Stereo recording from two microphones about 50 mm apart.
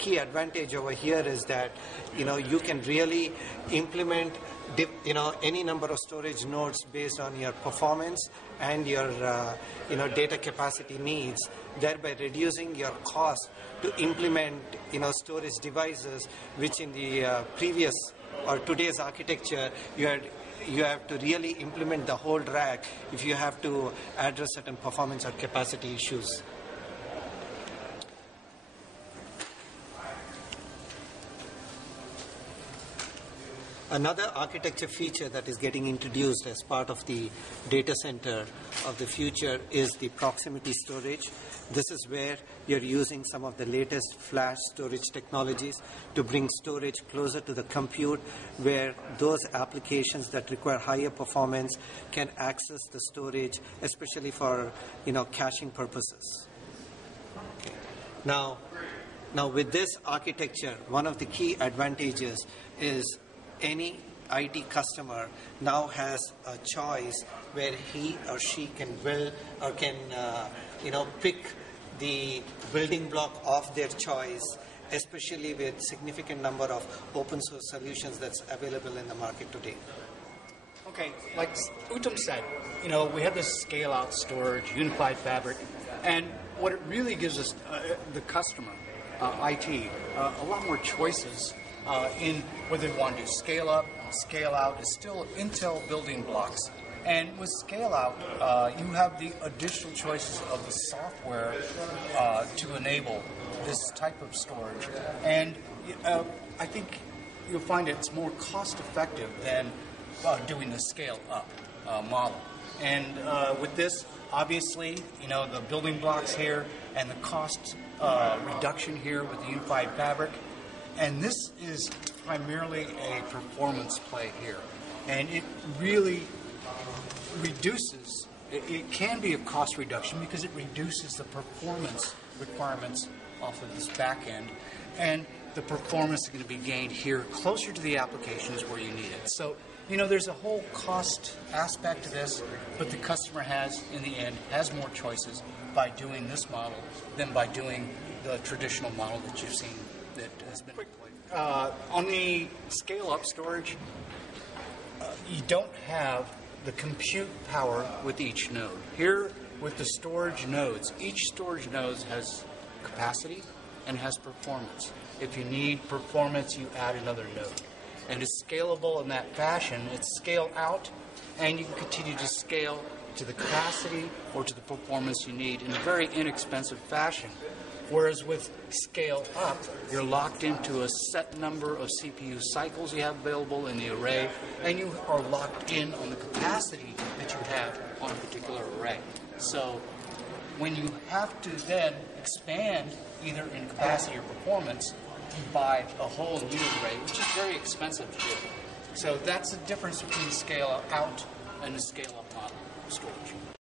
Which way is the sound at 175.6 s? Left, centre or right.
Centre.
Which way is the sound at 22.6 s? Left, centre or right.
Left.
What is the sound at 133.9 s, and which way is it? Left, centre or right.
A man's voice, centre.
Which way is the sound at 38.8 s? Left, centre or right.
Left.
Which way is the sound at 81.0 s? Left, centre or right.
Centre.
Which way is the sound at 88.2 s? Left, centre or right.
Left.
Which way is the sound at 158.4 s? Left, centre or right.
Centre.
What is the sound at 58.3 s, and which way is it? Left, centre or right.
A man's voice, centre.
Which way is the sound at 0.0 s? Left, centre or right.
Left.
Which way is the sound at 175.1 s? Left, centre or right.
Centre.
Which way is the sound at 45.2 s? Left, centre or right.
Left.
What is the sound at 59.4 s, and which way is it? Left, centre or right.
A man's voice, left.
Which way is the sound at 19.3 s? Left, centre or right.
Centre.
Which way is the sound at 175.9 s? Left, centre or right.
Centre.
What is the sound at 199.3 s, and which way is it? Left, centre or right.
A man's voice, centre.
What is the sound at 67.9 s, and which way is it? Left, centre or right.
A man's voice, centre.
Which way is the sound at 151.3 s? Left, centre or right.
Centre.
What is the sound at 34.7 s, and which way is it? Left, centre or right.
A man's voice, left.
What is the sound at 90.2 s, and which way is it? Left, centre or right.
A man's voice, centre.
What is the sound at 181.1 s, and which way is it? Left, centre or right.
A man's voice, centre.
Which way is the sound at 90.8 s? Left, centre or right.
Left.